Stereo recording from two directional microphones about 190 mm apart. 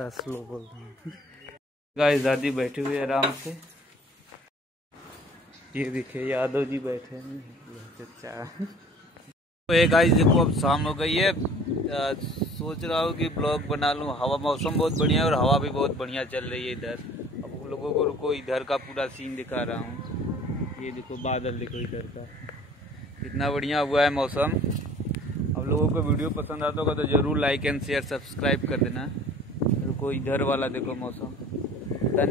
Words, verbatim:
Slow बोल रहा हूँ। गाइस दादी बैठी हुई आराम से, ये देखिए यादव जी बैठे हैं। अच्छा तो गाइस देखो अब शाम हो गई है, आ, सोच रहा हूँ कि ब्लॉग बना लूँ। हवा मौसम बहुत बढ़िया है और हवा भी बहुत बढ़िया चल रही है इधर। अब उन लोगों को रुको इधर का पूरा सीन दिखा रहा हूँ। ये देखो बादल देखो इधर का, कितना बढ़िया हुआ है मौसम। आप लोगों को वीडियो पसंद आता होगा तो ज़रूर लाइक एंड शेयर सब्सक्राइब कर देना। रुको इधर वाला देखो मौसम।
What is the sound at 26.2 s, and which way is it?
Speech, 10° right (ahead or behind).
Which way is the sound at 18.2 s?
Centre (ahead or behind).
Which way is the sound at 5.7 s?
5° right (ahead or behind).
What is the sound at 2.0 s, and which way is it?
Speech, centre (ahead or behind).